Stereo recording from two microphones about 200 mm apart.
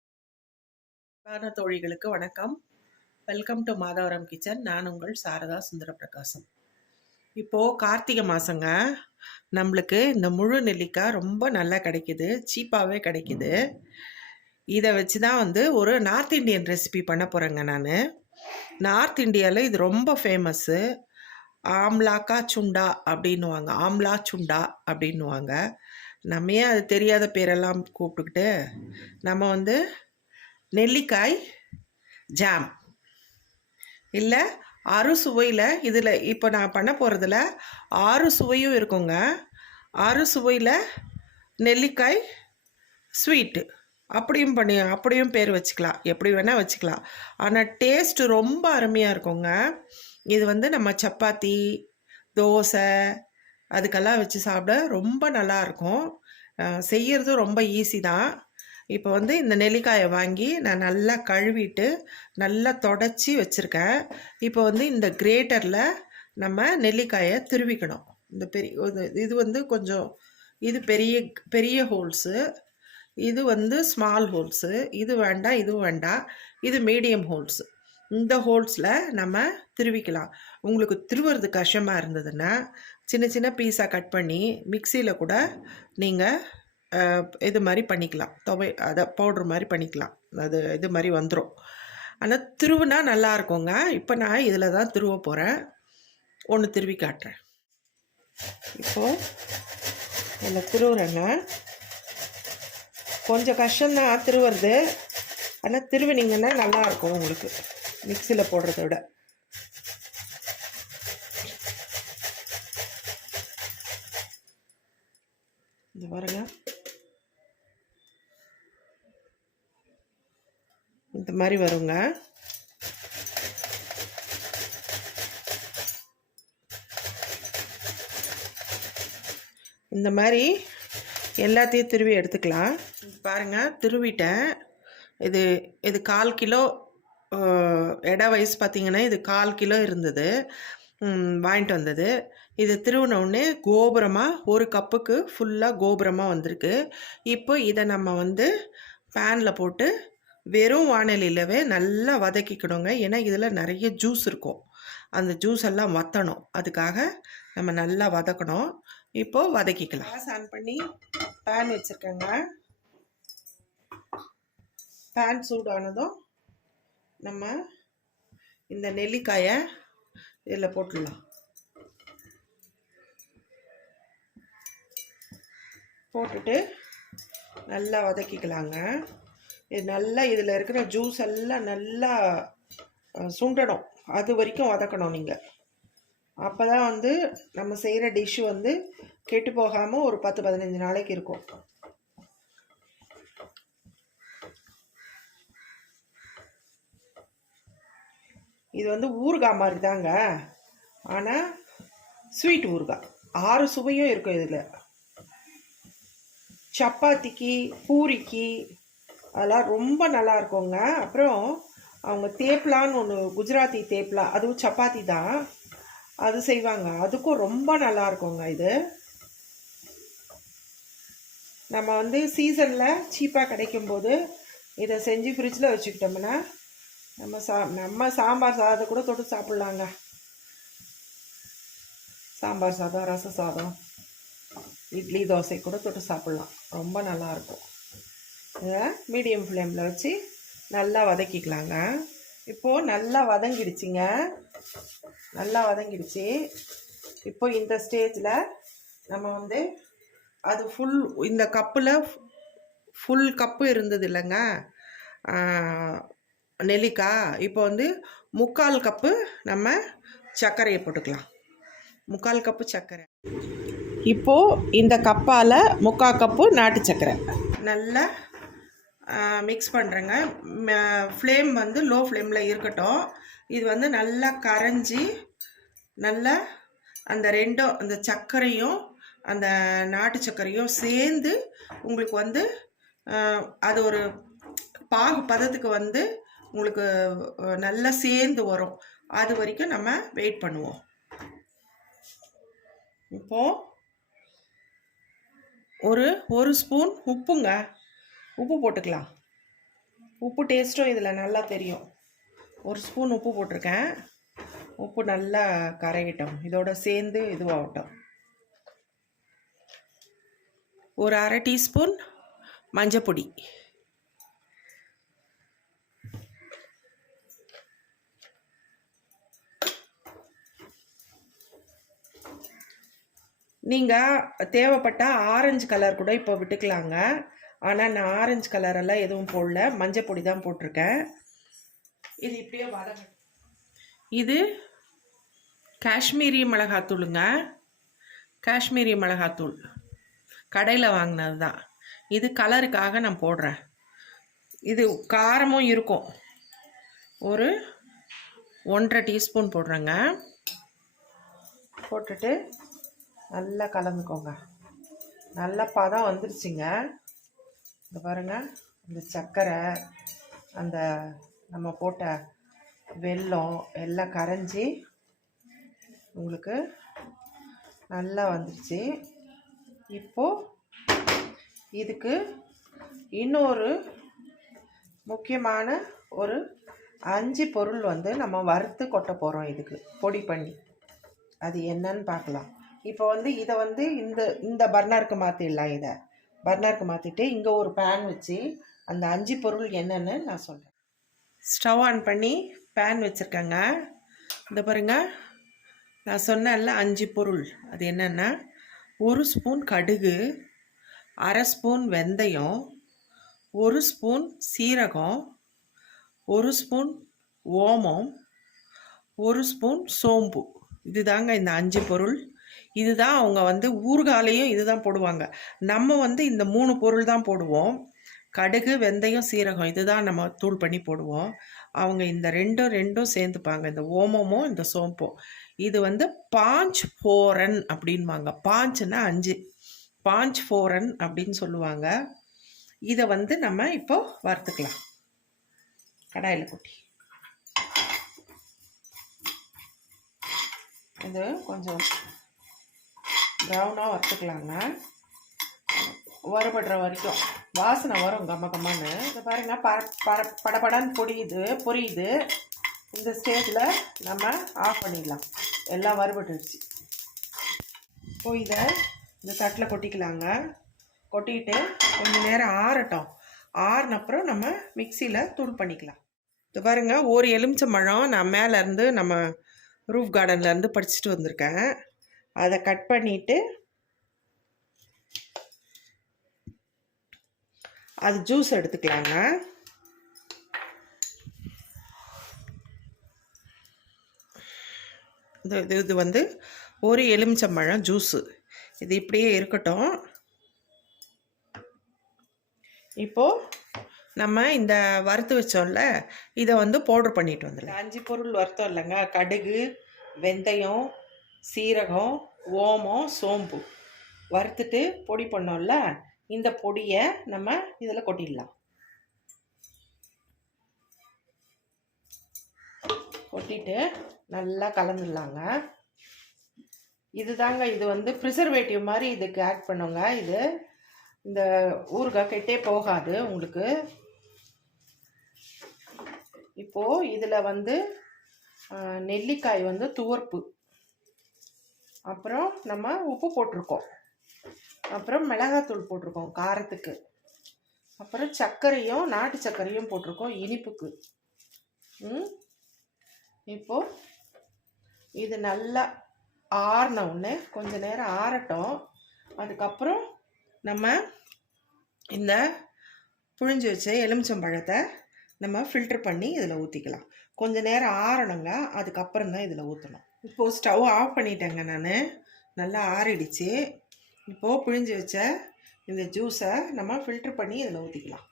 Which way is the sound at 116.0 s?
40° left (ahead or behind).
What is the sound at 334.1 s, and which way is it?
Speech, 55° left (ahead or behind).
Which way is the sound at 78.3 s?
55° left (ahead or behind).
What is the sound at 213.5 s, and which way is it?
Speech, 35° left (ahead or behind).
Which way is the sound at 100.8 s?
40° left (ahead or behind).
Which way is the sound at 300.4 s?
40° left (ahead or behind).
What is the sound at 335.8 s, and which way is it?
Speech, 55° left (ahead or behind).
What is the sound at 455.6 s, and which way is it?
Speech, 25° left (ahead or behind).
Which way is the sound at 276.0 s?
60° left (ahead or behind).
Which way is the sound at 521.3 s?
20° left (ahead or behind).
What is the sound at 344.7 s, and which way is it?
Speech, 55° left (ahead or behind).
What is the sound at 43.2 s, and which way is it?
A woman's voice, 55° left (ahead or behind).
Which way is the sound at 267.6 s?
60° left (ahead or behind).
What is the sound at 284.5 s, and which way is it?
Speech, 60° left (ahead or behind).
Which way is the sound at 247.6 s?
15° left (ahead or behind).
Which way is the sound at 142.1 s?
60° left (ahead or behind).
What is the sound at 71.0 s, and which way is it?
Speech, 55° left (ahead or behind).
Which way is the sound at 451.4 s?
25° left (ahead or behind).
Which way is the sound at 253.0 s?
50° left (ahead or behind).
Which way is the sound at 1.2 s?
45° left (ahead or behind).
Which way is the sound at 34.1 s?
55° left (ahead or behind).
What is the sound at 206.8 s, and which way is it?
Speech, 35° left (ahead or behind).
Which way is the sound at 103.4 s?
40° left (ahead or behind).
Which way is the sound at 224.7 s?
40° left (ahead or behind).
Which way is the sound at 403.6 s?
60° left (ahead or behind).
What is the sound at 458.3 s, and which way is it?
Speech, 45° left (ahead or behind).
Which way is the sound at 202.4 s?
40° left (ahead or behind).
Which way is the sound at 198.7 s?
35° left (ahead or behind).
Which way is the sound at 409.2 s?
60° left (ahead or behind).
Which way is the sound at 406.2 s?
60° left (ahead or behind).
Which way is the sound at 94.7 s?
60° left (ahead or behind).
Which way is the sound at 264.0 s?
5° left (ahead or behind).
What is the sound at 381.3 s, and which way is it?
Speech, 15° left (ahead or behind).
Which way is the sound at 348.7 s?
60° left (ahead or behind).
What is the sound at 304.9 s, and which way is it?
Speech, 40° left (ahead or behind).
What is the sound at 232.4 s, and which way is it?
Speech, 35° left (ahead or behind).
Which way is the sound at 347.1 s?
60° left (ahead or behind).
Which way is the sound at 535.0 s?
15° left (ahead or behind).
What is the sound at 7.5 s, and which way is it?
Speech, 50° left (ahead or behind).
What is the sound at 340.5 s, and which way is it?
Speech, 55° left (ahead or behind).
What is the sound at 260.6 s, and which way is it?
Speech, 55° left (ahead or behind).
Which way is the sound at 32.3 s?
50° left (ahead or behind).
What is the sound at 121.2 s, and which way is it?
Speech, 45° left (ahead or behind).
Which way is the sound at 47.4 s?
60° left (ahead or behind).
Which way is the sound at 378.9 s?
15° left (ahead or behind).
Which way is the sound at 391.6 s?
60° left (ahead or behind).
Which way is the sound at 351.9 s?
20° left (ahead or behind).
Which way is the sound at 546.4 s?
25° left (ahead or behind).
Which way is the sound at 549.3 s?
30° left (ahead or behind).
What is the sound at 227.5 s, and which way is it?
Speech, 35° left (ahead or behind).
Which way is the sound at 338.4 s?
55° left (ahead or behind).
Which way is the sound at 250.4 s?
50° left (ahead or behind).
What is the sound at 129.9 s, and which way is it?
Speech, 45° left (ahead or behind).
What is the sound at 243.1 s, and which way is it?
Speech, 30° left (ahead or behind).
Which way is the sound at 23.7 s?
55° left (ahead or behind).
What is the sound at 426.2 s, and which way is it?
Speech, 55° left (ahead or behind).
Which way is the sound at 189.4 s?
40° left (ahead or behind).